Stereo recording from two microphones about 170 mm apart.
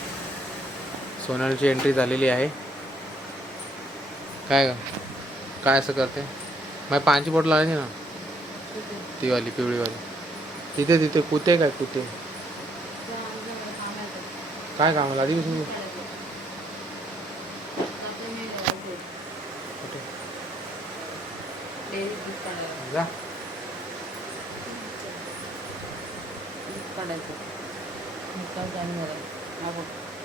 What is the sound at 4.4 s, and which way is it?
Speech, centre (ahead or behind).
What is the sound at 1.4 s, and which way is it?
Speech, 5° left (ahead or behind).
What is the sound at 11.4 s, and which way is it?
Speech, 25° right (ahead or behind).